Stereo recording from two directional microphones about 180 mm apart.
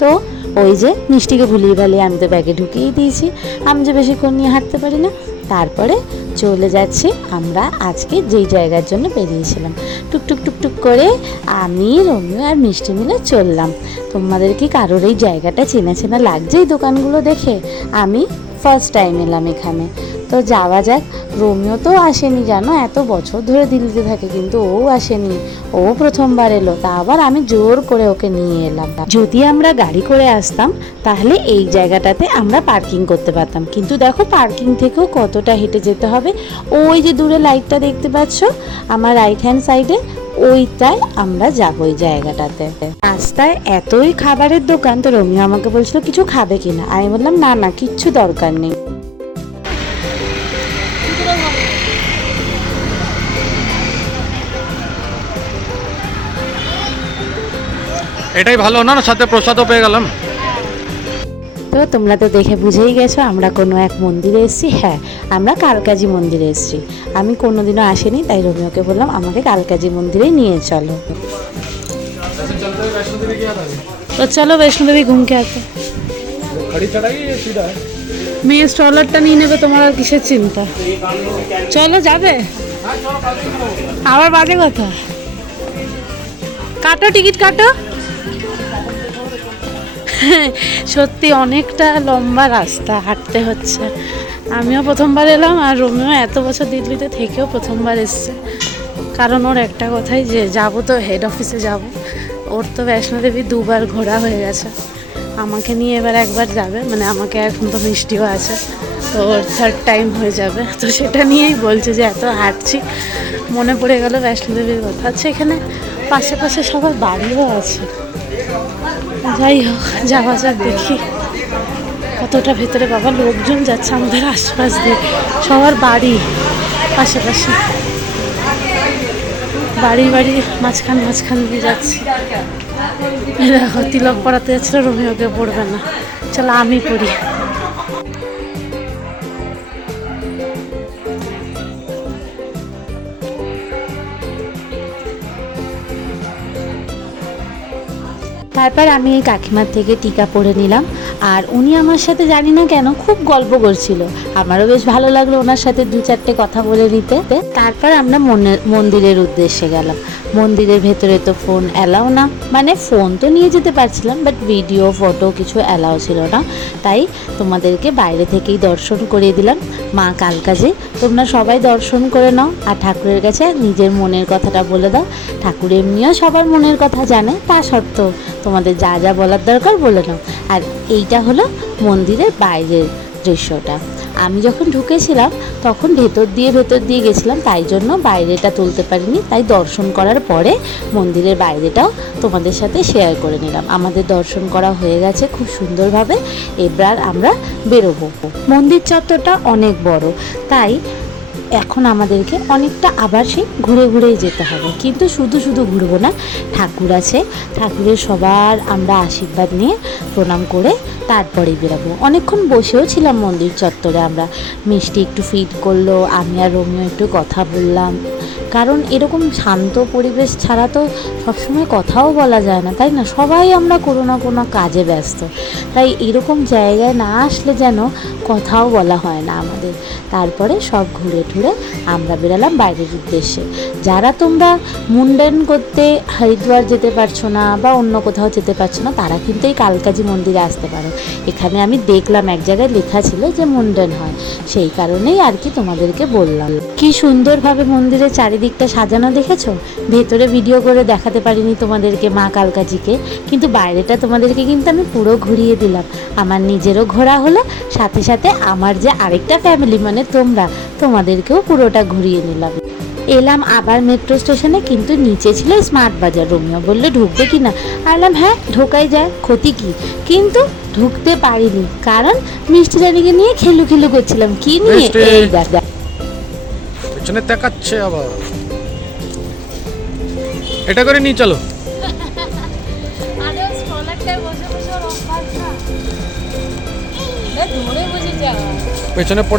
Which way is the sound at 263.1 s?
45° left (ahead or behind).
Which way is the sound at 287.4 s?
25° left (ahead or behind).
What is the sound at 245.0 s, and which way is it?
Speech, 25° left (ahead or behind).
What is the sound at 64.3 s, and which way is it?
Speech, 35° left (ahead or behind).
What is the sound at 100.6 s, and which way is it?
Speech, 10° right (ahead or behind).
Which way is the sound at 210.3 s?
35° left (ahead or behind).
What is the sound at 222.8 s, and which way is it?
A woman's voice, 25° left (ahead or behind).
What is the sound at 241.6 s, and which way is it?
Speech, 35° left (ahead or behind).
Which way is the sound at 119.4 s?
45° right (ahead or behind).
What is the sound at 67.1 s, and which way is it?
Speech, 35° left (ahead or behind).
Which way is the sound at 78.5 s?
85° right.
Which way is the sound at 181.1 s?
40° left (ahead or behind).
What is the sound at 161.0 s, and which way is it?
Speech, 45° left (ahead or behind).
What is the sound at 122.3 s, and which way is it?
A woman's voice, 35° right (ahead or behind).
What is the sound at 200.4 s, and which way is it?
Speech, 45° left (ahead or behind).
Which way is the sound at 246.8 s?
35° left (ahead or behind).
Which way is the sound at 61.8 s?
50° left (ahead or behind).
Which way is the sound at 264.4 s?
35° left (ahead or behind).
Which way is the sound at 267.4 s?
35° left (ahead or behind).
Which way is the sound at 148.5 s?
45° left (ahead or behind).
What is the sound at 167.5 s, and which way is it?
Speech, 40° left (ahead or behind).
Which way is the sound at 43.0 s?
50° left (ahead or behind).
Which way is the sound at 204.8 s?
25° left (ahead or behind).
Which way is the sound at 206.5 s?
45° left (ahead or behind).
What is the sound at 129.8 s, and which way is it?
Speech, 30° right (ahead or behind).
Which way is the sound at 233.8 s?
35° left (ahead or behind).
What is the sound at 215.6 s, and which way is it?
Speech, 25° left (ahead or behind).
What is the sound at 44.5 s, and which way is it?
Speech, 40° left (ahead or behind).